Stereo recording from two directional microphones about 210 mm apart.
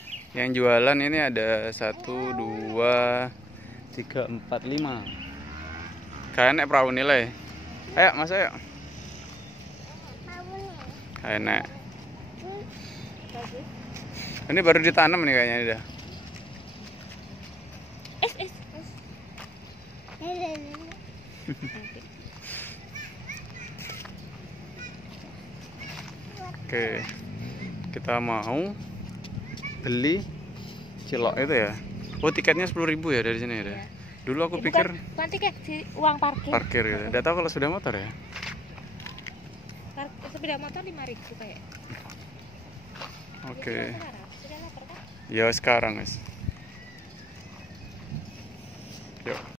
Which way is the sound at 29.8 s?
20° left (ahead or behind).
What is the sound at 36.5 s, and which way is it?
Speech, 15° left (ahead or behind).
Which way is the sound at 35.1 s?
45° left (ahead or behind).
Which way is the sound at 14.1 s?
10° left (ahead or behind).